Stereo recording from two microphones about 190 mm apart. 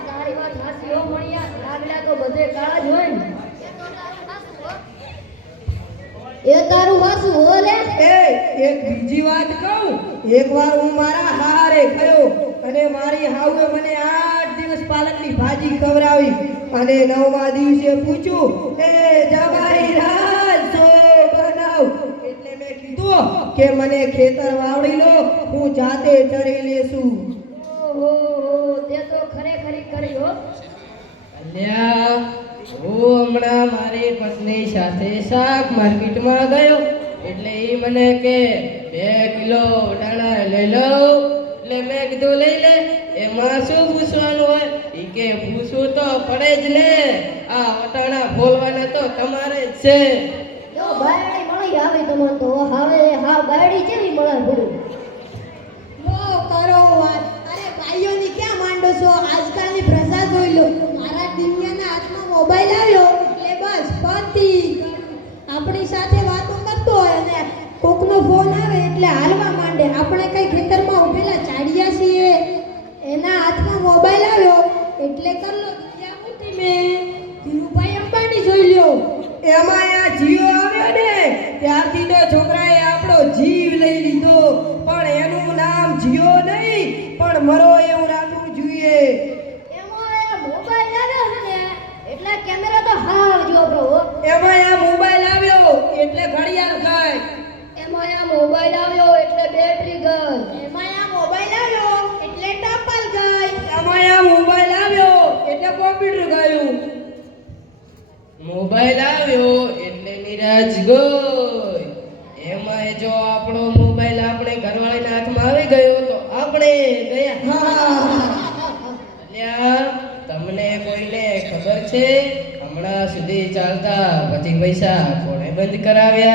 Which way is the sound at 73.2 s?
45° left (ahead or behind).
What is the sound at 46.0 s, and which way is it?
A man's voice, 45° left (ahead or behind).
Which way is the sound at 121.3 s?
65° right (ahead or behind).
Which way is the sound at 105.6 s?
45° left (ahead or behind).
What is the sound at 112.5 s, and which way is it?
Music, 45° left (ahead or behind).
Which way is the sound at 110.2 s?
45° left (ahead or behind).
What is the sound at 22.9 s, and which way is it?
A man's voice, 45° left (ahead or behind).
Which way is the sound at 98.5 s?
45° left (ahead or behind).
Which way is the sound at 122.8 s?
45° left (ahead or behind).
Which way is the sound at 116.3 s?
45° left (ahead or behind).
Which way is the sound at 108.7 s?
45° left (ahead or behind).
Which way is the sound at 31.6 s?
45° left (ahead or behind).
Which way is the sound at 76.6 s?
45° left (ahead or behind).